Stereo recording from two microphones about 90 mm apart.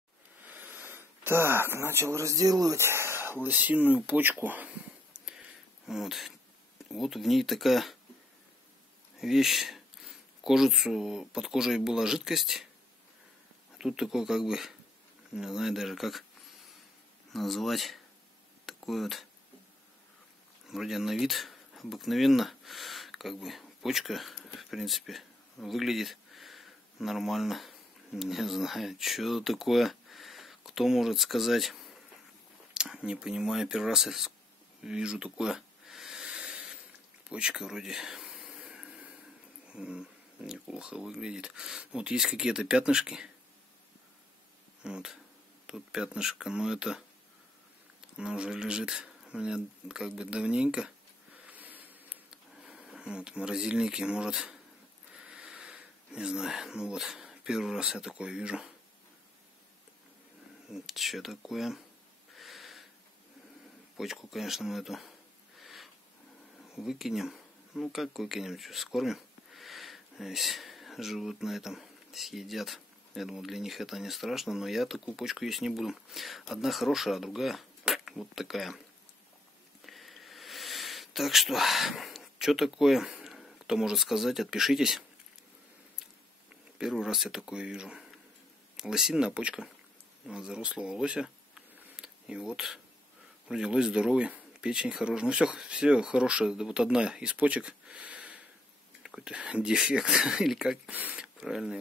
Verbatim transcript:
Так, начал разделывать лосиную почку. Вот, вот в ней такая вещь. Кожицу, под кожей была жидкость. А тут такой, как бы, не знаю даже как назвать, такой вот, вроде на вид обыкновенно, как бы почка, в принципе, выглядит нормально. Не знаю, что такое, кто может сказать. Не понимаю, первый раз вижу такое. Почка вроде неплохо выглядит. Вот есть какие-то пятнышки. Вот тут пятнышко, но это оно уже лежит у меня как бы давненько. Вот в морозильнике, может, не знаю. Ну вот первый раз я такое вижу. Что такое? Почку, конечно, мы эту выкинем. Ну как выкинем, что, скормим? Здесь живут на этом, съедят. Я думаю, для них это не страшно, но я такую почку есть не буду. Одна хорошая, а другая вот такая. Так что, что такое? Кто может сказать, отпишитесь. Первый раз я такое вижу. Лосиная почка от взрослого лося. И вот, вроде лось здоровый, печень хорошая. Ну все, все хорошее. Вот одна из почек. Какой-то дефект. Или как правильно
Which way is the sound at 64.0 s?
Centre (ahead or behind).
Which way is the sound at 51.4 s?
20° right (ahead or behind).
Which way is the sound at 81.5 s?
Centre (ahead or behind).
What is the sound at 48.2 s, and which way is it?
Speech, 10° right (ahead or behind).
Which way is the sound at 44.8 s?
10° right (ahead or behind).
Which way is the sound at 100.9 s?
20° right (ahead or behind).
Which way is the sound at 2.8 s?
30° right (ahead or behind).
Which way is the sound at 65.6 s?
Centre (ahead or behind).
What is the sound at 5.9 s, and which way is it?
Speech, 5° right (ahead or behind).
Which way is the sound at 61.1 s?
Centre (ahead or behind).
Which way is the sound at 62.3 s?
Centre (ahead or behind).